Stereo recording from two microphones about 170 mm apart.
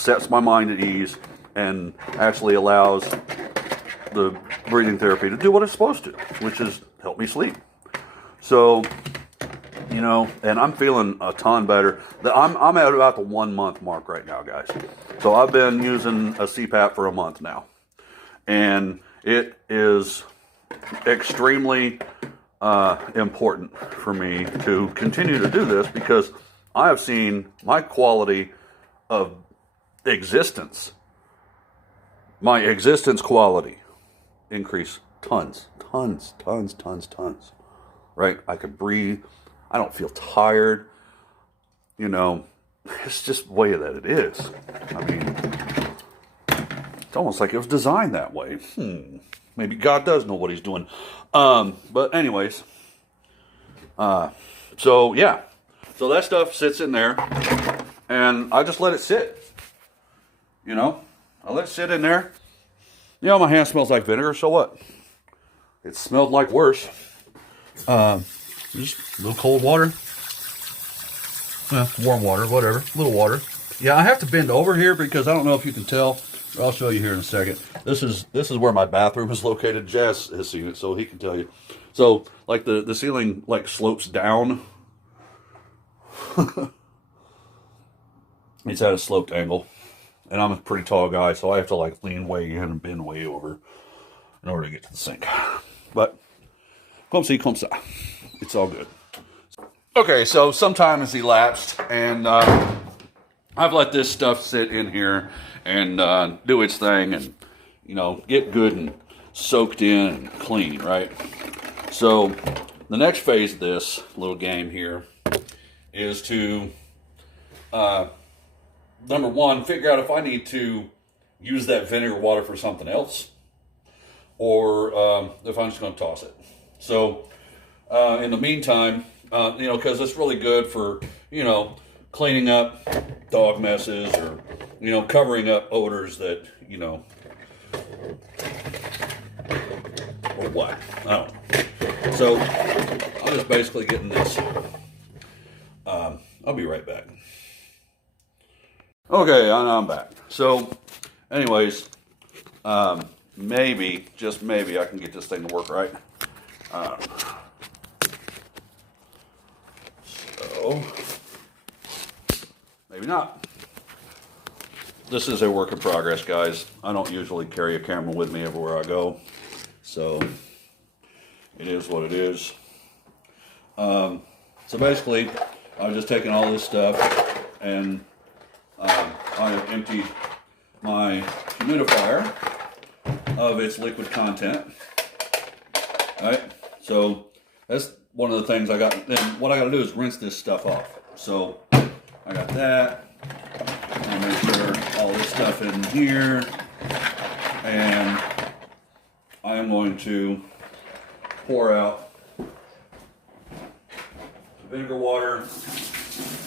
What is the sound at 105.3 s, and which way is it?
Speech, 30° left (ahead or behind).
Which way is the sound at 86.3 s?
20° left (ahead or behind).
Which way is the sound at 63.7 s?
60° left (ahead or behind).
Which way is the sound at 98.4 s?
55° left (ahead or behind).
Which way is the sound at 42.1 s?
15° left (ahead or behind).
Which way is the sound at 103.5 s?
30° left (ahead or behind).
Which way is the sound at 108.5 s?
25° left (ahead or behind).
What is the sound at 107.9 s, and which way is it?
A man's voice, 45° left (ahead or behind).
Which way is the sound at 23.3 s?
15° left (ahead or behind).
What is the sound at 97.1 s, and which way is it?
Speech, 60° left (ahead or behind).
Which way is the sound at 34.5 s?
15° left (ahead or behind).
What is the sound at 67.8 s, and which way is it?
Speech, 60° left (ahead or behind).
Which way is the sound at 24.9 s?
15° left (ahead or behind).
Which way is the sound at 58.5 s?
20° left (ahead or behind).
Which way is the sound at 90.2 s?
15° left (ahead or behind).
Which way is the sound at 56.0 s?
5° right (ahead or behind).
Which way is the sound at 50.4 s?
35° left (ahead or behind).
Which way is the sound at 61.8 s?
Centre (ahead or behind).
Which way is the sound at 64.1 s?
10° left (ahead or behind).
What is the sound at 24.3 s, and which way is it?
Speech, 25° right (ahead or behind).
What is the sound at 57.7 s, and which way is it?
Drawer open or close, 5° left (ahead or behind).